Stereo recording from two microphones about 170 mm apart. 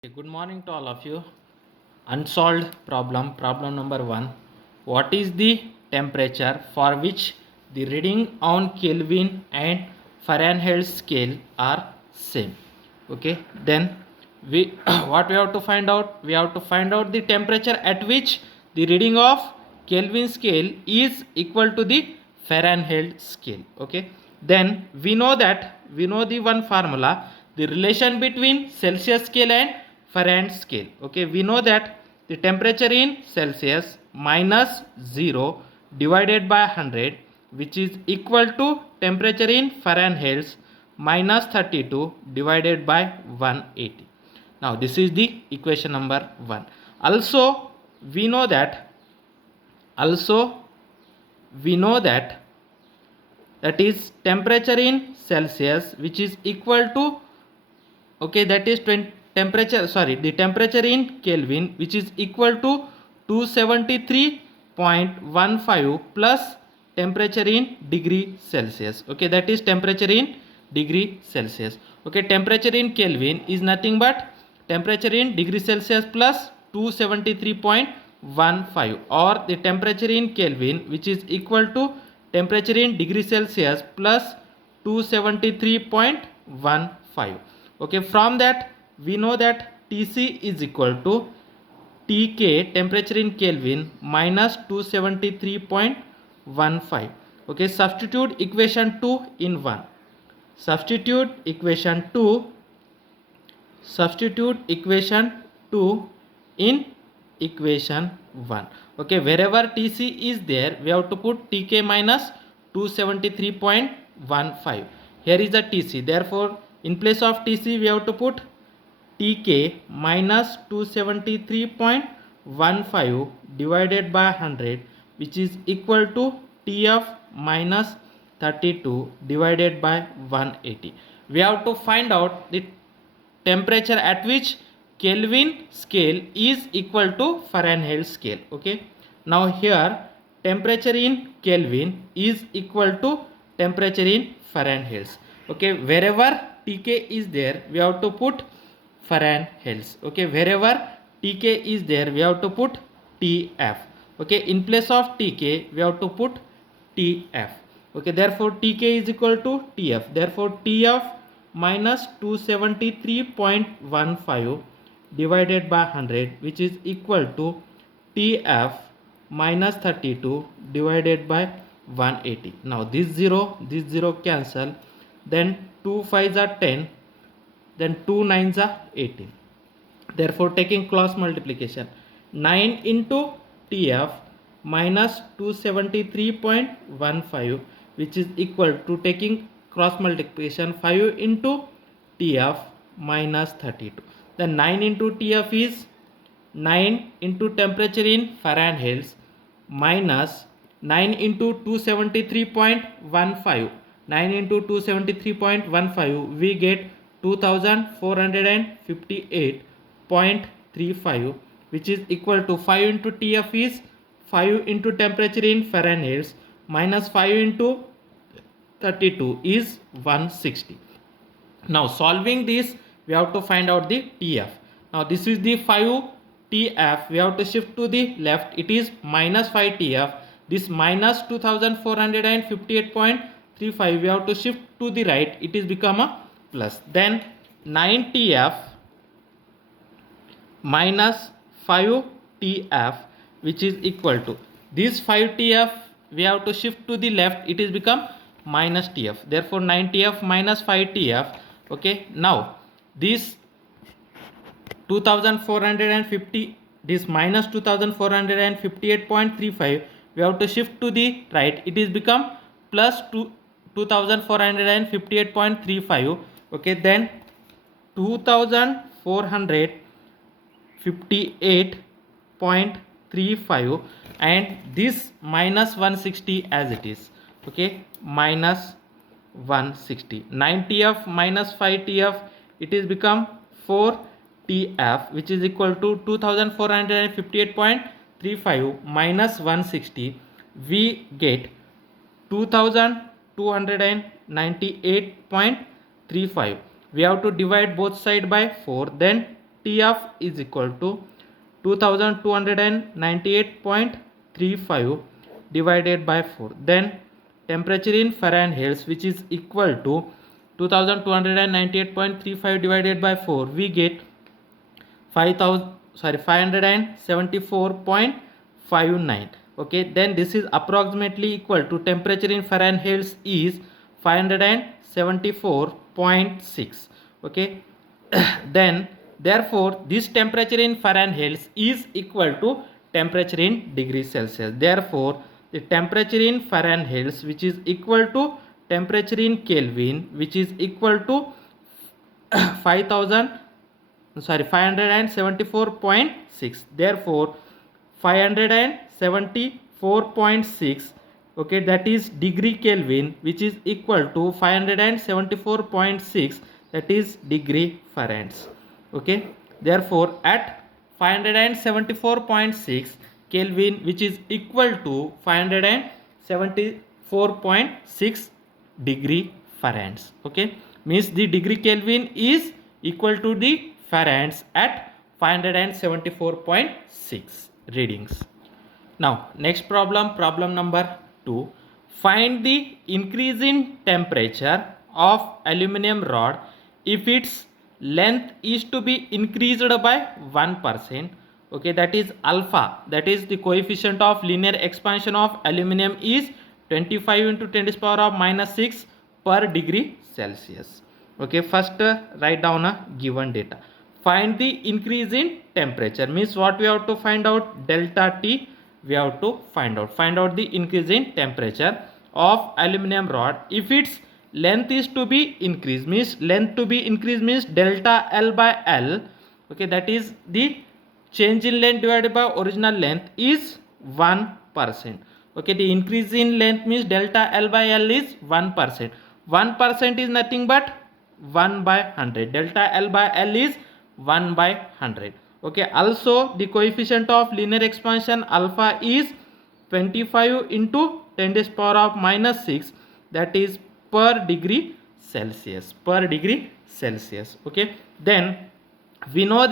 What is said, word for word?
Okay, good morning to all of you. Unsolved problem, problem number one. What is the temperature for which the reading on Kelvin and Fahrenheit scale are same? Okay, then we what we have to find out? We have to find out the temperature at which the reading of Kelvin scale is equal to the Fahrenheit scale. Okay, then we know that we know the one formula, the relation between Celsius scale and Fahrenheit scale. Okay, we know that the temperature in Celsius minus zero divided by one hundred, which is equal to temperature in Fahrenheit minus thirty-two divided by one hundred eighty. Now this is the equation number one. Also we know that also we know that that is temperature in Celsius, which is equal to, okay, that is twenty temperature sorry the temperature in Kelvin, which is equal to two seventy-three point one five plus temperature in degree Celsius. Okay, that is temperature in degree Celsius. Okay, temperature in Kelvin is nothing but temperature in degree Celsius plus two seventy-three point one five, or the temperature in Kelvin, which is equal to temperature in degree Celsius plus two seventy-three point one five. Okay, from that we know that T C is equal to T K, temperature in Kelvin, minus two seventy-three point one five. Okay, substitute equation two in one. Substitute equation two. Substitute equation two in equation one. Okay, wherever T C is there, we have to put T K minus two seventy-three point one five. Here is the T C. Therefore, in place of T C, we have to put T K minus two seventy-three point one five divided by one hundred, which is equal to T F minus thirty-two divided by one hundred eighty. We have to find out the temperature at which Kelvin scale is equal to Fahrenheit scale. Okay, now here temperature in Kelvin is equal to temperature in Fahrenheit. Okay, wherever T K is there, we have to put Fahrenheit. Okay, wherever T K is there, we have to put T F. Okay, in place of T K, we have to put T F. Okay, therefore T K is equal to T F. Therefore T F minus two seventy-three point one five divided by one hundred, which is equal to T F minus thirty-two divided by one hundred eighty. Now this zero, this zero cancel. Then two fives are ten. Then two nines are eighteen. Therefore taking cross multiplication, nine into T F minus two seventy-three point one five, which is equal to, taking cross multiplication, five into T F minus thirty-two. Then nine into T F is nine into temperature in Fahrenheit minus nine into two seventy-three point one five. nine into two seventy-three point one five, we get two thousand four hundred fifty-eight point three five, which is equal to five into T F is five into temperature in Fahrenheit minus five into thirty-two is one hundred sixty. Now solving this, we have to find out the T F. Now this is the five T F. We have to shift to the left. It is minus five T F. This minus two thousand four hundred fifty-eight point three five, we have to shift to the right. It is become a plus. Then nine T F minus five T F, which is equal to this five T F we have to shift to the left, it is become minus T F, therefore nine T F minus five T F. Okay, now this two thousand four hundred fifty, this minus two thousand four hundred fifty-eight point three five we have to shift to the right, it is become plus two thousand four hundred fifty-eight point three five. Okay, then two thousand four hundred fifty-eight point three five and this minus one sixty as it is. Okay, minus one sixty, nine T F minus five T F, it is become four T F, which is equal to two thousand four hundred fifty-eight point three five minus one sixty, we get two thousand two hundred ninety-eight point three five. We have to divide both sides by four, then T F is equal to two thousand two hundred ninety-eight point three five divided by four, then temperature in Fahrenheit, which is equal to two thousand two hundred ninety-eight point three five divided by four, we get five thousand sorry five hundred seventy-four point five nine. Okay, then this is approximately equal to temperature in Fahrenheit is five hundred seventy-four point six. Okay, then therefore this temperature in Fahrenheit is equal to temperature in degrees Celsius. Therefore the temperature in Fahrenheit, which is equal to temperature in Kelvin, which is equal to five thousand sorry five hundred seventy-four point six. Therefore five hundred seventy-four point six, okay, that is degree Kelvin, which is equal to five hundred seventy-four point six, that is degree Fahrenheit. Okay, therefore at five hundred seventy-four point six Kelvin, which is equal to five hundred seventy-four point six degree Fahrenheit. Okay, means the degree Kelvin is equal to the Fahrenheit at five hundred seventy-four point six readings. Now next problem, problem number two. Find the increase in temperature of aluminum rod if its length is to be increased by one percent. Okay, that is alpha, that is the coefficient of linear expansion of aluminum is twenty-five into ten to the power of minus six per degree Celsius. Okay, first uh, write down a given data. Find the increase in temperature, means what we have to find out, delta T we have to find out. Find out the increase in temperature of aluminum rod if its length is to be increased, means length to be increased means delta L by L. Okay, that is the change in length divided by original length is one percent. Okay, the increase in length means delta L by L is one percent. one percent is nothing but one by one hundred. Delta L by L is one by one hundred. Okay, also the coefficient of linear expansion alpha is twenty-five into ten to the power of minus six, that is per degree Celsius, per degree Celsius. Okay, then we know that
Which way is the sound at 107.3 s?
35° left (ahead or behind).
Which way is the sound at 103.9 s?
35° left (ahead or behind).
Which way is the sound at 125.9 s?
40° left (ahead or behind).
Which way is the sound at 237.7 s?
35° left (ahead or behind).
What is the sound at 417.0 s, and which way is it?
Speech, 20° left (ahead or behind).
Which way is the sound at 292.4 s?
25° left (ahead or behind).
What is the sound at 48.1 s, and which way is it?
Speech, 25° left (ahead or behind).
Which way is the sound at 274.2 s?
40° left (ahead or behind).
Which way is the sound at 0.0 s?
45° left (ahead or behind).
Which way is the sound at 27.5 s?
40° left (ahead or behind).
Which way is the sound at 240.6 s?
20° left (ahead or behind).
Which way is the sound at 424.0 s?
20° left (ahead or behind).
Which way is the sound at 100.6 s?
35° left (ahead or behind).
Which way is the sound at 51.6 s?
25° left (ahead or behind).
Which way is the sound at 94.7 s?
35° left (ahead or behind).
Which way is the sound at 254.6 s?
40° left (ahead or behind).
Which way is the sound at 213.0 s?
55° left (ahead or behind).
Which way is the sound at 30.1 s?
25° left (ahead or behind).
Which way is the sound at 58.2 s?
40° left (ahead or behind).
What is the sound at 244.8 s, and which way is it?
Speech, 50° left (ahead or behind).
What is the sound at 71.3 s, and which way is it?
Speech, 50° left (ahead or behind).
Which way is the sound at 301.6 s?
20° left (ahead or behind).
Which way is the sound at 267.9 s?
25° left (ahead or behind).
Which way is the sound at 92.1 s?
40° left (ahead or behind).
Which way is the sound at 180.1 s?
50° left (ahead or behind).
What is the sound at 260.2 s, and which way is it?
Speech, 45° left (ahead or behind).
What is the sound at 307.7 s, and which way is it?
Speech, 25° left (ahead or behind).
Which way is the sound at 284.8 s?
25° left (ahead or behind).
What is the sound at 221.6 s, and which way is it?
Speech, 55° left (ahead or behind).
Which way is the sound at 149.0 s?
55° left (ahead or behind).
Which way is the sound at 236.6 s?
45° left (ahead or behind).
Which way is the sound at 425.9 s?
40° left (ahead or behind).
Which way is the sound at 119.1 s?
40° left (ahead or behind).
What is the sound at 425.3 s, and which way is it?
Speech, 40° left (ahead or behind).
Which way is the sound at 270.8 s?
30° left (ahead or behind).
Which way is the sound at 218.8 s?
55° left (ahead or behind).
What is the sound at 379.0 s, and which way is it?
Speech, 40° left (ahead or behind).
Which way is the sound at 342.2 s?
35° left (ahead or behind).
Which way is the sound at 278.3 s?
30° left (ahead or behind).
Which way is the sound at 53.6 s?
30° left (ahead or behind).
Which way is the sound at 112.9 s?
40° left (ahead or behind).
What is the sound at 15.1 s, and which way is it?
Speech, 40° left (ahead or behind).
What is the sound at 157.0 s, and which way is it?
Speech, 60° left (ahead or behind).